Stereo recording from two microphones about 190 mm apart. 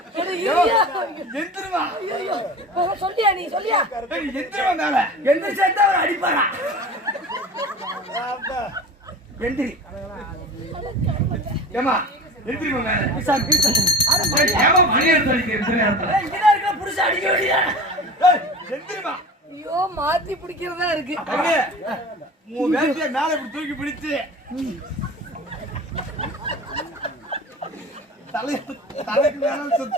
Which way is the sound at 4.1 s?
5° right (ahead or behind).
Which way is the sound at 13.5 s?
20° right (ahead or behind).